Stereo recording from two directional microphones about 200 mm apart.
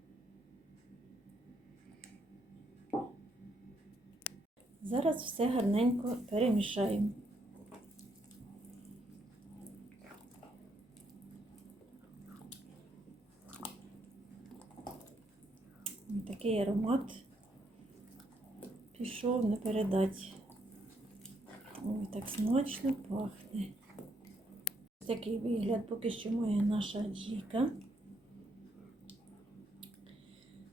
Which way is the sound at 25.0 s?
30° right (ahead or behind).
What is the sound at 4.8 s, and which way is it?
A woman's voice, 25° right (ahead or behind).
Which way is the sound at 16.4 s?
30° right (ahead or behind).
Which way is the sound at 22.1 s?
30° right (ahead or behind).